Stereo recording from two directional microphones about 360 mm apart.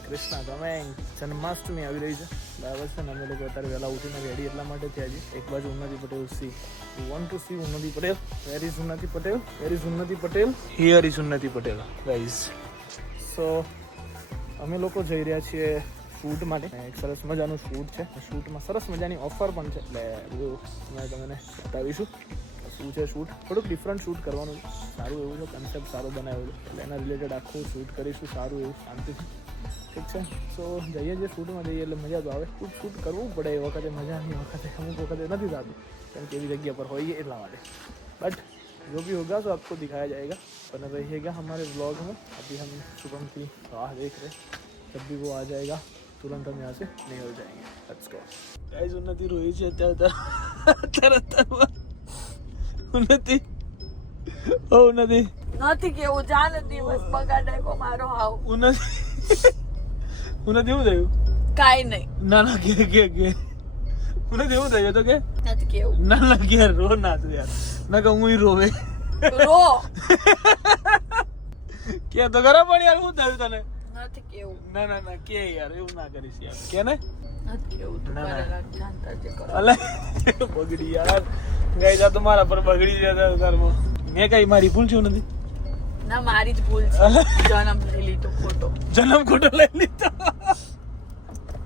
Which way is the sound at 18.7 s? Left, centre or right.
Centre.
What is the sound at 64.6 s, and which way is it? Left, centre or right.
A man's voice, centre.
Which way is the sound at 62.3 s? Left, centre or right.
Centre.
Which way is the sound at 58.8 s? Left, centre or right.
Centre.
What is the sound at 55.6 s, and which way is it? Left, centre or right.
Speech, centre.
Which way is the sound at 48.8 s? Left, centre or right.
Centre.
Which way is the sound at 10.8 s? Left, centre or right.
Centre.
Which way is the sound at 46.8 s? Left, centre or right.
Centre.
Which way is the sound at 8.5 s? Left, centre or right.
Centre.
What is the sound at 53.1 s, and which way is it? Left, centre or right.
A man's voice, centre.